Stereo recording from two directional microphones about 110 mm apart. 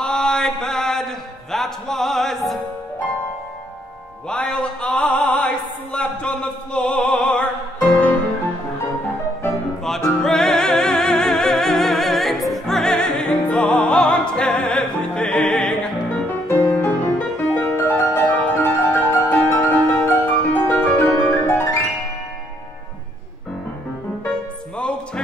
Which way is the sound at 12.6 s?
5° left (ahead or behind).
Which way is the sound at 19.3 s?
25° left (ahead or behind).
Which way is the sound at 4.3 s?
10° left (ahead or behind).